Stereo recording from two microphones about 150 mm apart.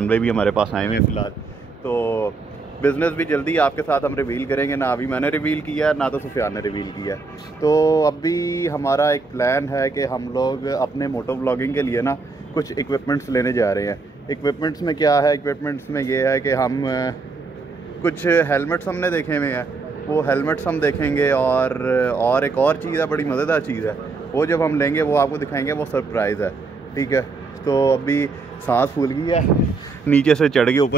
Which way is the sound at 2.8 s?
10° left (ahead or behind).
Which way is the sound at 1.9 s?
15° left (ahead or behind).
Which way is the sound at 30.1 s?
5° left (ahead or behind).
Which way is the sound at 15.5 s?
20° left (ahead or behind).